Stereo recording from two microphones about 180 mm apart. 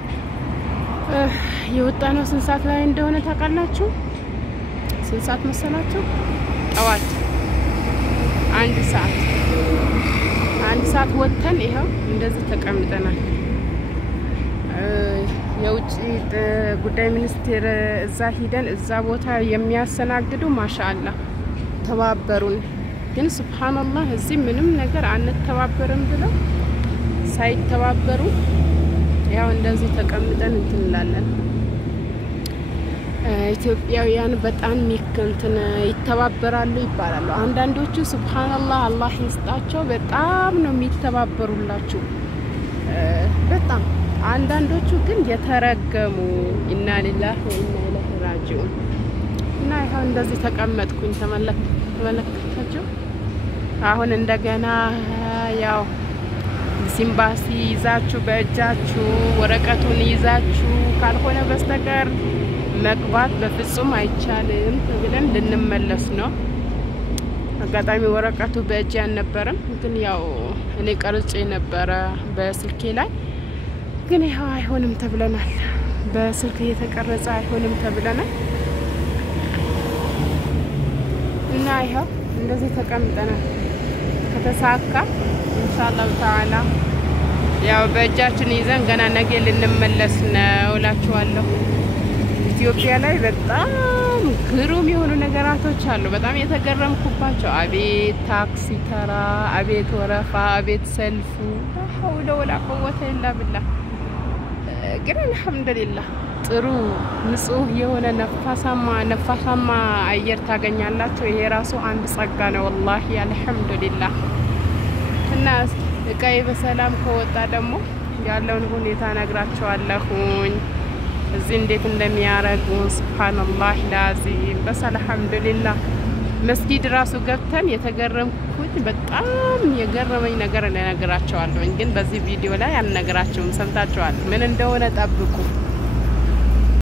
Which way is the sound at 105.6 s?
15° left (ahead or behind).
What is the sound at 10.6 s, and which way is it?
Speech, 10° right (ahead or behind).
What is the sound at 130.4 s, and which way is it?
Speech, centre (ahead or behind).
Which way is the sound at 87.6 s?
Centre (ahead or behind).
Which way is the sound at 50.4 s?
5° left (ahead or behind).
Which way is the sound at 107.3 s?
10° right (ahead or behind).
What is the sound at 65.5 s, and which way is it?
Speech, 5° right (ahead or behind).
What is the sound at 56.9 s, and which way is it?
Speech, centre (ahead or behind).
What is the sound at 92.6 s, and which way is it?
Speech, 10° right (ahead or behind).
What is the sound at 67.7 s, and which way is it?
Speech, 10° right (ahead or behind).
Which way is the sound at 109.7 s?
10° left (ahead or behind).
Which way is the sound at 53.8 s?
5° right (ahead or behind).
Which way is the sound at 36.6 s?
15° right (ahead or behind).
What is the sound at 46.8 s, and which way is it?
Vehicle, 5° right (ahead or behind).